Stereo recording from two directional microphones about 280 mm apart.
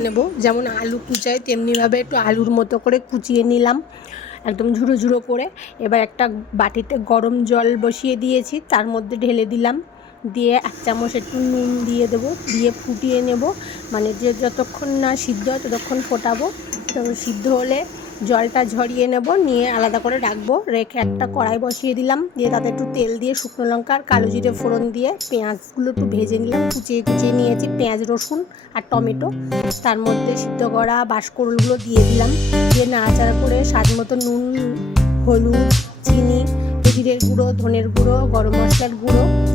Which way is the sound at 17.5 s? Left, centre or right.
Centre.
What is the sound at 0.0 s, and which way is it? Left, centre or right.
Speech, left.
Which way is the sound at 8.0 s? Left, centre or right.
Centre.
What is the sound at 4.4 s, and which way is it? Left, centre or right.
A woman's voice, left.